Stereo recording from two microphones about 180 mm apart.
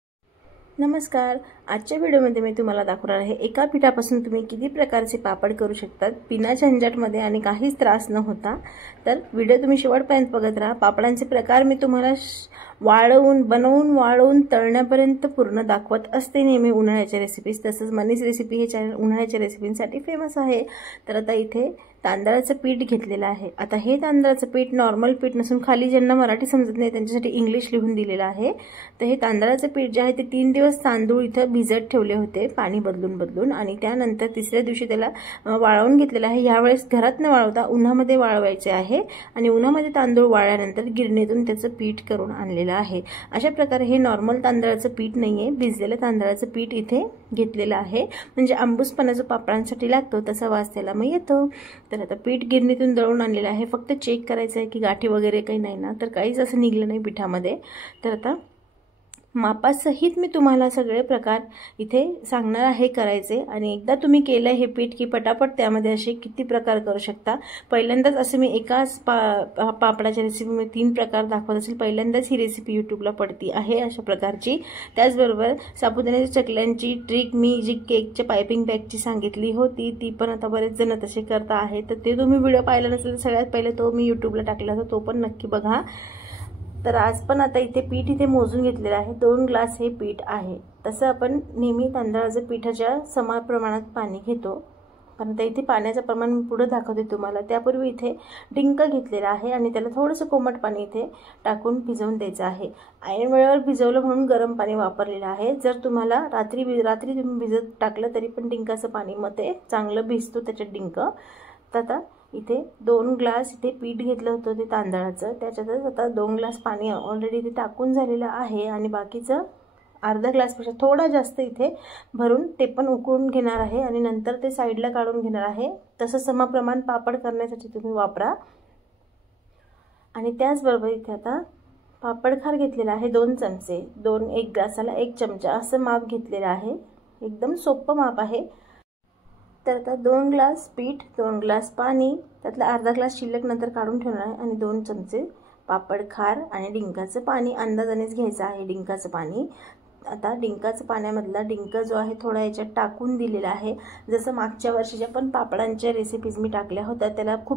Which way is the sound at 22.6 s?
20° right (ahead or behind).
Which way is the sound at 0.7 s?
20° right (ahead or behind).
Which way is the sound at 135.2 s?
5° right (ahead or behind).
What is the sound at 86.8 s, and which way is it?
A woman's voice, 10° right (ahead or behind).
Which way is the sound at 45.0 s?
15° right (ahead or behind).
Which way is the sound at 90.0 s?
10° right (ahead or behind).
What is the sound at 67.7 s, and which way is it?
A woman's voice, 10° right (ahead or behind).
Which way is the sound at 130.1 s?
10° right (ahead or behind).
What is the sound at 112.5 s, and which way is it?
A woman's voice, 10° right (ahead or behind).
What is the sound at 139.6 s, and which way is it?
A woman's voice, 20° right (ahead or behind).